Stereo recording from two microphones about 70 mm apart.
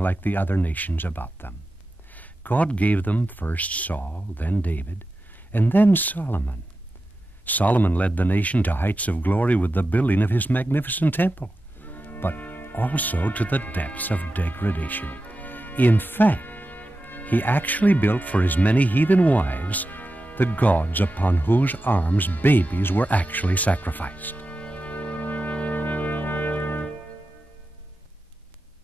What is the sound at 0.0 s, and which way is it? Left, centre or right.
Speech, left.